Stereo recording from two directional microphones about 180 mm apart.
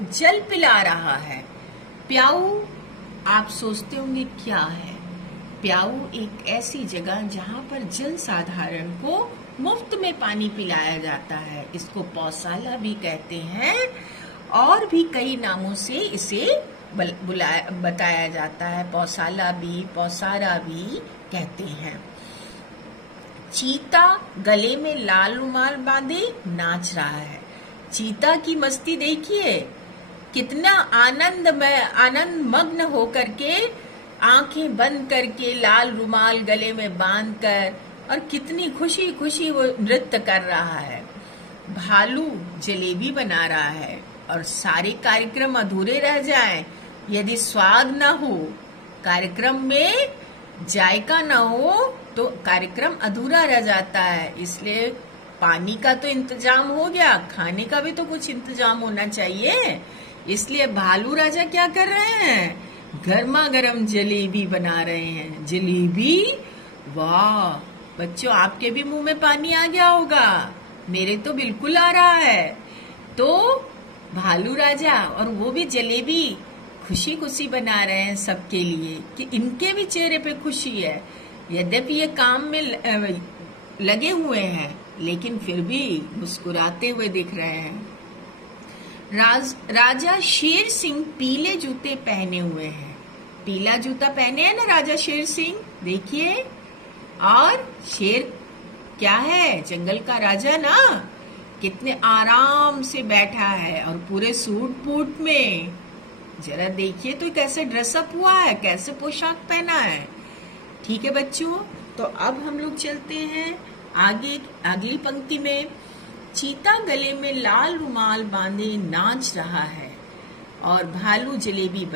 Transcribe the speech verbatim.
जल पिला रहा है। प्याऊ आप सोचते होंगे क्या है? प्याऊ एक ऐसी जगह जहाँ पर जन साधारण को मुफ्त में पानी पिलाया जाता है। इसको पौशाला भी कहते हैं और भी कई नामों से इसे बुलाया बताया जाता है। पौशाला भी, पौसारा भी कहते हैं। चीता गले में लाल रुमाल बांधे नाच रहा है। चीता की मस्ती देखिए, कितना आनंद में आनंद मग्न होकर के आंखें बंद करके लाल रुमाल गले में बांधकर और कितनी खुशी खुशी वो नृत्य कर रहा है। भालू जलेबी बना रहा है और सारे कार्यक्रम अधूरे रह जाएं यदि स्वाद न हो, कार्यक्रम में जायका न हो तो कार्यक्रम अधूरा रह जाता है। इसलिए पानी का तो इंतजाम हो गया, खाने का भी तो कुछ इंतजाम होना चाहिए। इसलिए भालू राजा क्या कर रहे हैं? गर्मा गर्म जलेबी बना रहे हैं। जलेबी, वाह बच्चों, आपके भी मुंह में पानी आ गया होगा, मेरे तो बिल्कुल आ रहा है। तो भालू राजा और वो भी जलेबी खुशी खुशी बना रहे हैं सबके लिए कि इनके भी चेहरे पे खुशी है। यद्यपि ये काम में लगे हुए हैं लेकिन फिर भी मुस्कुराते हुए दिख रहे हैं। राज, राजा शेर सिंह पीले जूते पहने हुए हैं। पीला जूता पहने हैं ना राजा शेर सिंह, देखिए। और शेर क्या है? जंगल का राजा ना, कितने आराम से बैठा है और पूरे सूट बूट में। जरा देखिए तो कैसे ड्रेसअप हुआ है, कैसे पोशाक पहना है। ठीक है बच्चों, तो अब हम लोग चलते हैं आगे अगली पंक्ति में। चीता गले में लाल रुमाल बांधे नाच रहा है और भालू जलेबी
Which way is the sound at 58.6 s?
75° left (ahead or behind).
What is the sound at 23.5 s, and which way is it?
A woman's voice, 80° left.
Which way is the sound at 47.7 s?
80° left.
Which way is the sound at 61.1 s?
75° left (ahead or behind).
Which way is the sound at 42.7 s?
75° left (ahead or behind).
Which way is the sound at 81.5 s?
65° left (ahead or behind).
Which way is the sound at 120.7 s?
80° left.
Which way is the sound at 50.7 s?
75° left (ahead or behind).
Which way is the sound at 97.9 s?
70° left (ahead or behind).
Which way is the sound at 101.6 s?
70° left (ahead or behind).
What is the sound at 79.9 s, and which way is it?
A woman's voice, 65° left (ahead or behind).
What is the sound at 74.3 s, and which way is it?
A woman's voice, 60° left (ahead or behind).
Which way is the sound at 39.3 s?
70° left (ahead or behind).